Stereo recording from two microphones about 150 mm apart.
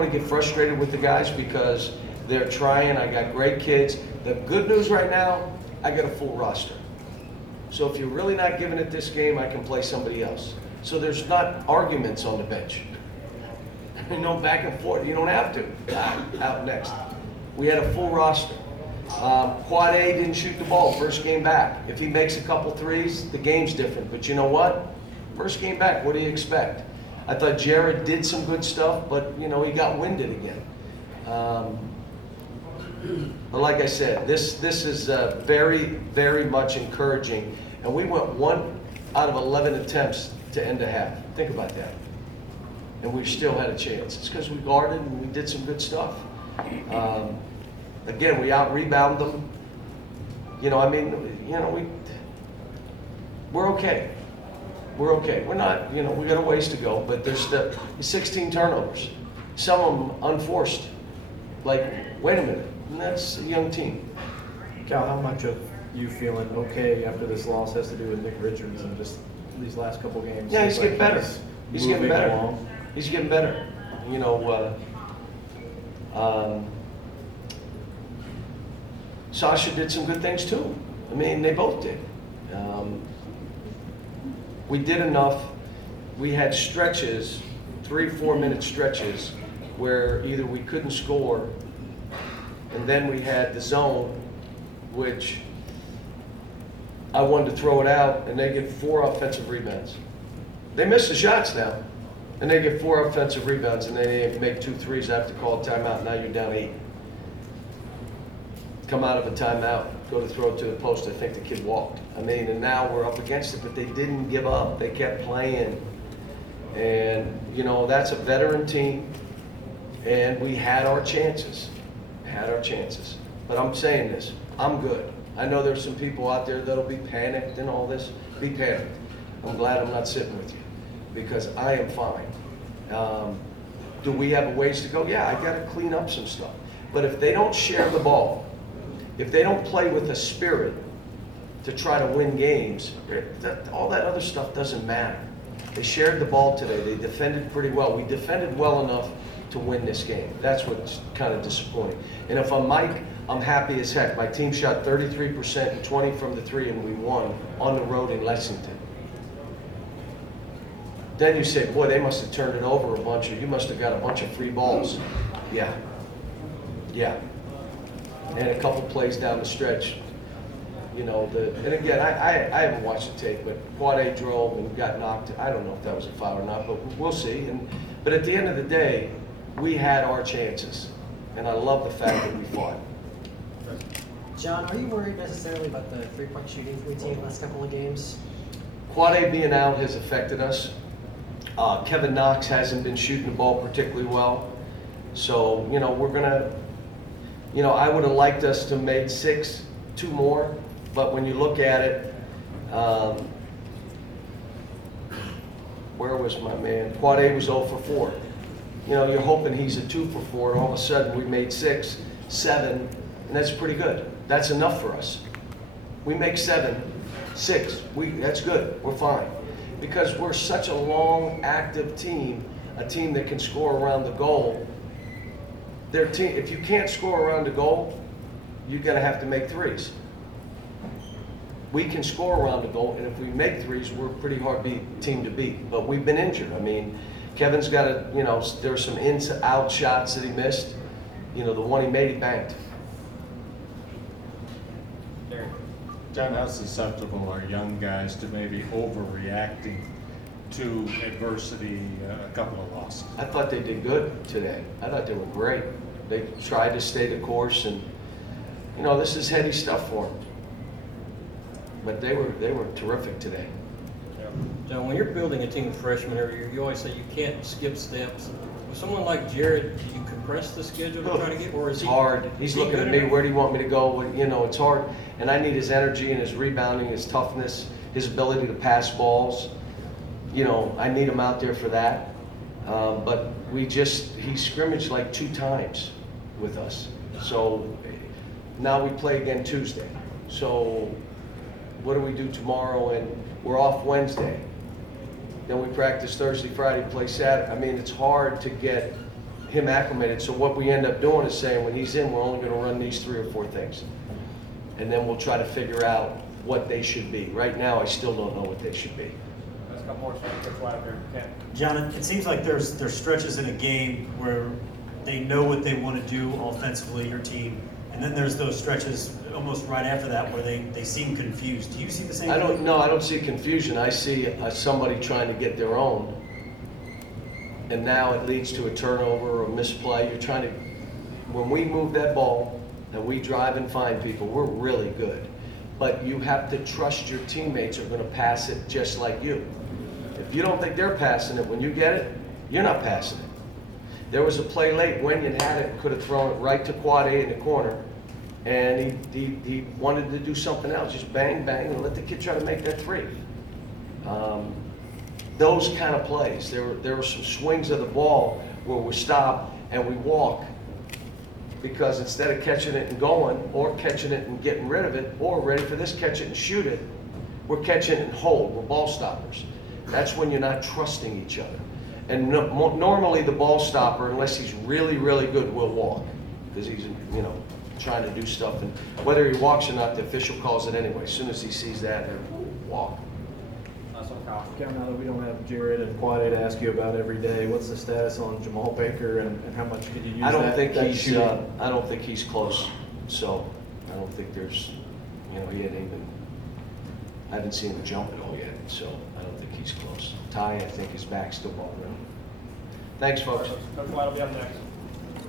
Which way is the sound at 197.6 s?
25° left (ahead or behind).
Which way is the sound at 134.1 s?
25° left (ahead or behind).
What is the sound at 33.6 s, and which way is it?
A man's voice, 25° left (ahead or behind).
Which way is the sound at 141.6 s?
25° left (ahead or behind).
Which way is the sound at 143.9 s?
25° left (ahead or behind).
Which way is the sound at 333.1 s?
25° left (ahead or behind).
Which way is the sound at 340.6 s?
25° left (ahead or behind).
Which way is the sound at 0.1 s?
25° left (ahead or behind).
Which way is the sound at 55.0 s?
25° left (ahead or behind).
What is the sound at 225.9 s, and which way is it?
A man's voice, 25° left (ahead or behind).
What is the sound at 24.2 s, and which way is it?
A man's voice, 25° left (ahead or behind).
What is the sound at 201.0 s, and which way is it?
A man's voice, 25° left (ahead or behind).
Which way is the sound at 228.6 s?
25° left (ahead or behind).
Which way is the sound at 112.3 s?
25° left (ahead or behind).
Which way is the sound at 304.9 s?
25° left (ahead or behind).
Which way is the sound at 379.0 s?
25° left (ahead or behind).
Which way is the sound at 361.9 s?
25° left (ahead or behind).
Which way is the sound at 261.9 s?
25° left (ahead or behind).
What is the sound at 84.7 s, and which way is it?
Speech, 30° left (ahead or behind).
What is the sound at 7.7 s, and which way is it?
A man's voice, 25° left (ahead or behind).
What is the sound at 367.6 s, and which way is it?
Speech, 25° left (ahead or behind).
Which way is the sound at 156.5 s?
40° left (ahead or behind).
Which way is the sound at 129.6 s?
25° left (ahead or behind).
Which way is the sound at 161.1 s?
30° left (ahead or behind).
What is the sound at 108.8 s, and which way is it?
A man's voice, 25° left (ahead or behind).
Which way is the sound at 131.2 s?
25° left (ahead or behind).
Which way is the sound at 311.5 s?
25° left (ahead or behind).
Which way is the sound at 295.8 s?
25° left (ahead or behind).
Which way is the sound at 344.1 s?
25° left (ahead or behind).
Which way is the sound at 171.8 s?
25° left (ahead or behind).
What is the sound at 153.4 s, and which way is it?
Speech, 25° left (ahead or behind).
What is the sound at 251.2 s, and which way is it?
A man's voice, 60° left (ahead or behind).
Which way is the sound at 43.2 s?
25° left (ahead or behind).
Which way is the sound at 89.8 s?
30° left (ahead or behind).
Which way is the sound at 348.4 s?
25° left (ahead or behind).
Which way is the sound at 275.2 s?
25° left (ahead or behind).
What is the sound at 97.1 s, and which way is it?
A man's voice, 25° left (ahead or behind).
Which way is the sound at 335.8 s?
25° left (ahead or behind).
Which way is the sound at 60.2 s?
25° left (ahead or behind).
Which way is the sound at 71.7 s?
30° left (ahead or behind).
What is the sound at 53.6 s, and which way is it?
A man's voice, 25° left (ahead or behind).